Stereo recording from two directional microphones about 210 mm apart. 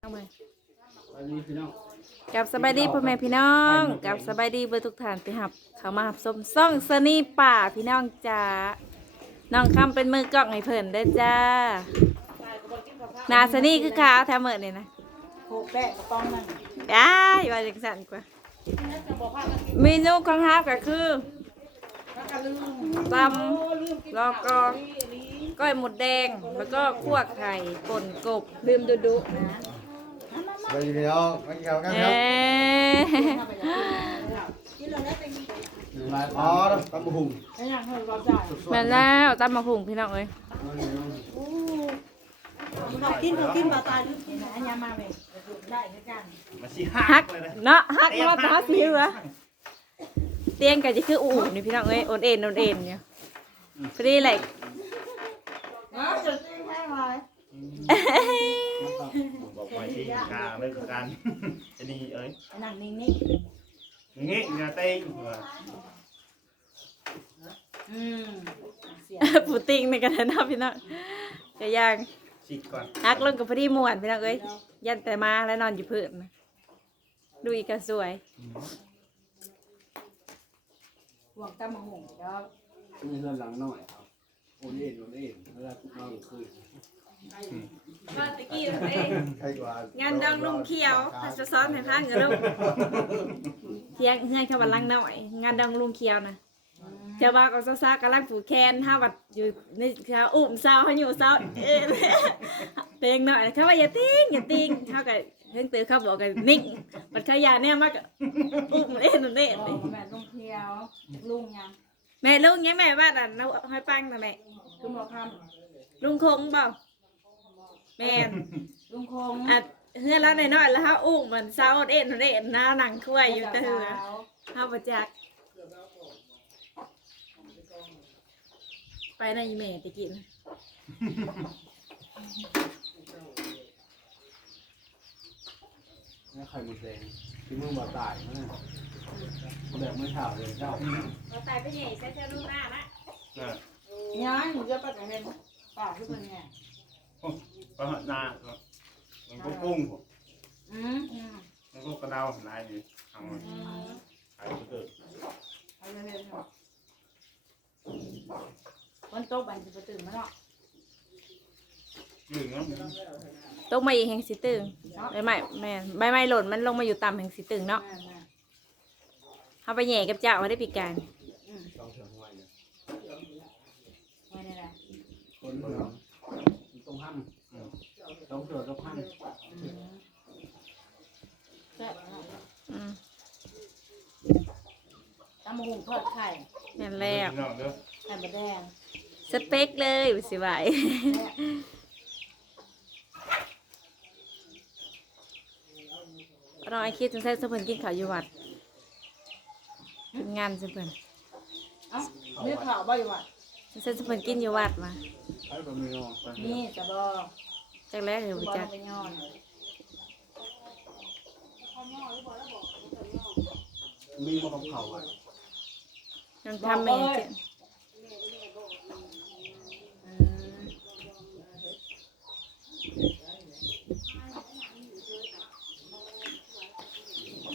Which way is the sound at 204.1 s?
Centre (ahead or behind).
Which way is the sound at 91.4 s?
65° left (ahead or behind).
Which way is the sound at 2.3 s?
5° left (ahead or behind).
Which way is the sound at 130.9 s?
Centre (ahead or behind).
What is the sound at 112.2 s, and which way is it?
A woman's voice, 60° left (ahead or behind).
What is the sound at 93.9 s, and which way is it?
A woman's voice, 65° left (ahead or behind).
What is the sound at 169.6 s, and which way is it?
Speech, centre (ahead or behind).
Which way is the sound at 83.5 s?
5° right (ahead or behind).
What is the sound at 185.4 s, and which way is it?
Speech, 20° left (ahead or behind).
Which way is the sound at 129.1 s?
65° left (ahead or behind).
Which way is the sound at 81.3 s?
15° left (ahead or behind).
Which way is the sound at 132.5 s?
Centre (ahead or behind).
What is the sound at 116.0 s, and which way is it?
A child's voice, 60° left (ahead or behind).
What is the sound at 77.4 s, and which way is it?
Speech, 5° left (ahead or behind).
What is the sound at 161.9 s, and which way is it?
Bird, 5° left (ahead or behind).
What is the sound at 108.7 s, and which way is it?
A woman's voice, 60° left (ahead or behind).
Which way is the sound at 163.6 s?
5° left (ahead or behind).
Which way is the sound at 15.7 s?
15° left (ahead or behind).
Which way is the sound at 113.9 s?
60° left (ahead or behind).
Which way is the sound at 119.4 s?
60° left (ahead or behind).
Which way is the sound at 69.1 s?
Centre (ahead or behind).